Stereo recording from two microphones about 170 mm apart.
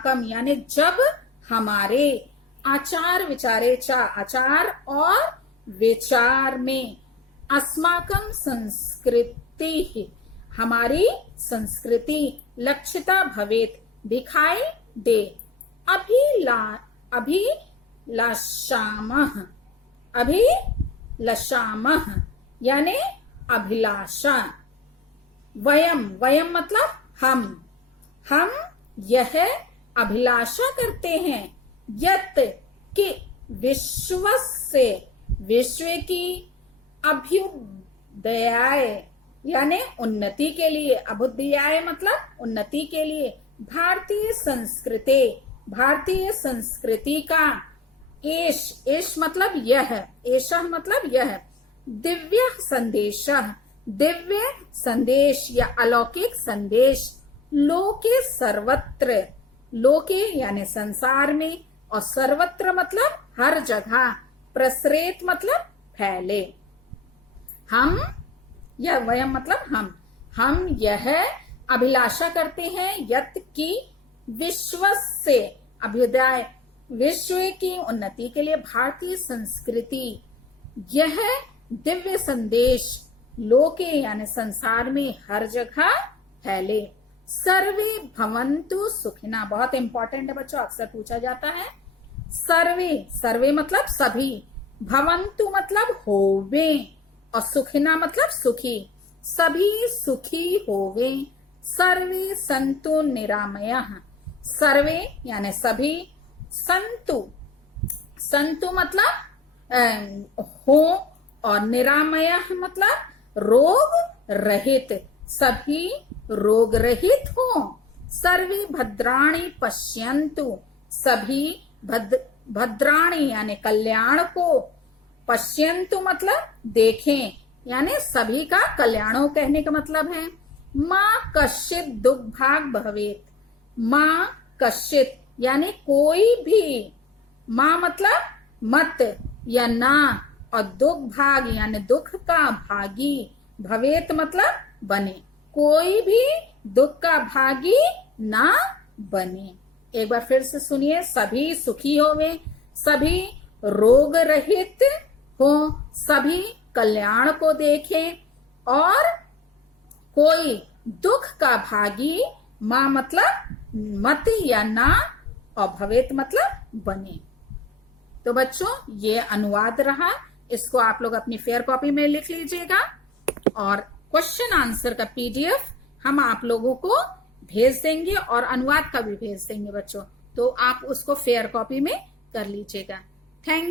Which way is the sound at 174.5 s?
25° left (ahead or behind).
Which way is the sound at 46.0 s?
40° left (ahead or behind).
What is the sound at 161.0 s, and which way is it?
A woman's voice, 30° left (ahead or behind).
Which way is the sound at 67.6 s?
25° left (ahead or behind).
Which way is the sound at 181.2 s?
25° left (ahead or behind).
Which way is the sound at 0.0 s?
40° left (ahead or behind).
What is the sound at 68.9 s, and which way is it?
A woman's voice, 30° left (ahead or behind).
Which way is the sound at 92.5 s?
25° left (ahead or behind).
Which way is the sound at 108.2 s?
35° left (ahead or behind).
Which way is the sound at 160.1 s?
30° left (ahead or behind).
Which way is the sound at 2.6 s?
30° left (ahead or behind).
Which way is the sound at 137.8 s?
30° left (ahead or behind).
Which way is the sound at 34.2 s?
40° left (ahead or behind).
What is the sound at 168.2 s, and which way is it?
A woman's voice, 25° left (ahead or behind).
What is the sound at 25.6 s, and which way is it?
A woman's voice, 35° left (ahead or behind).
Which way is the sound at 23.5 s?
35° left (ahead or behind).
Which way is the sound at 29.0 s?
35° left (ahead or behind).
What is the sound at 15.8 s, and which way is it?
A woman's voice, 30° left (ahead or behind).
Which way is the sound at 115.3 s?
35° left (ahead or behind).